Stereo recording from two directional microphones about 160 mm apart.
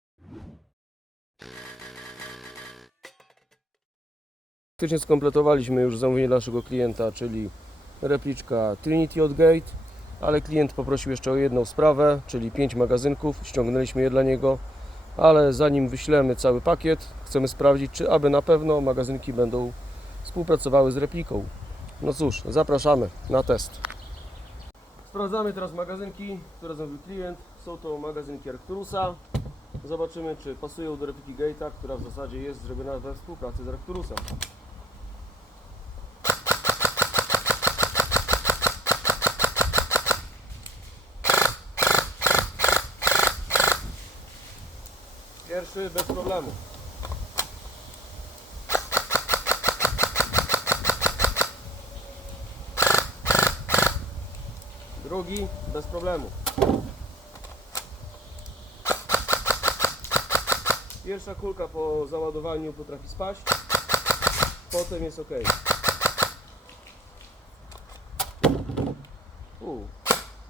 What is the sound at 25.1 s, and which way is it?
Speech, 10° left (ahead or behind).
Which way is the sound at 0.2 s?
Centre (ahead or behind).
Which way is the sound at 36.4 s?
15° left (ahead or behind).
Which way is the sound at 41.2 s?
15° left (ahead or behind).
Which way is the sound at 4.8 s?
10° left (ahead or behind).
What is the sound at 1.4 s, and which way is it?
Music, centre (ahead or behind).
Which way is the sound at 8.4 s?
20° right (ahead or behind).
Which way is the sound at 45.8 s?
20° left (ahead or behind).